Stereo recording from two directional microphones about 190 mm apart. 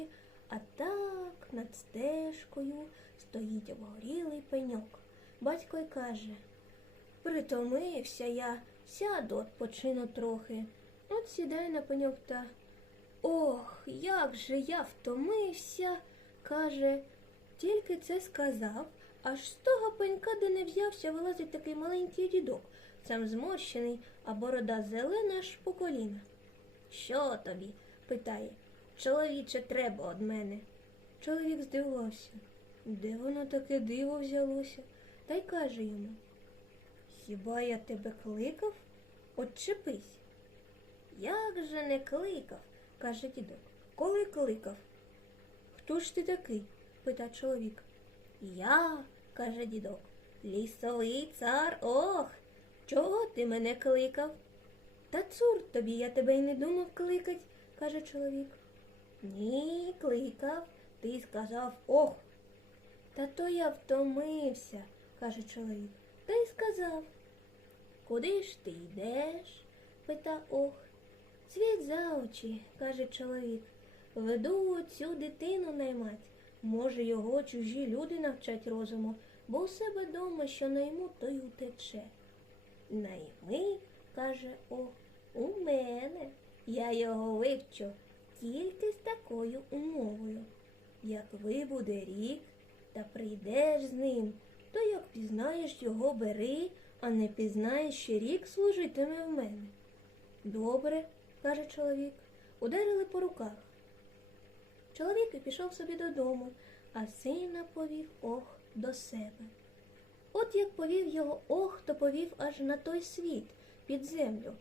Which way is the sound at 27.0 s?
25° left (ahead or behind).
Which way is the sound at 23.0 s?
15° left (ahead or behind).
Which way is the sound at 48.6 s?
25° left (ahead or behind).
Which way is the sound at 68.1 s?
25° left (ahead or behind).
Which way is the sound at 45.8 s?
20° left (ahead or behind).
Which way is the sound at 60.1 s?
20° left (ahead or behind).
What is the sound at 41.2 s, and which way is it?
Speech, 25° left (ahead or behind).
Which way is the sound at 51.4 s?
20° left (ahead or behind).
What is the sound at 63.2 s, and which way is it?
Speech, 20° left (ahead or behind).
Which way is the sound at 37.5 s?
20° left (ahead or behind).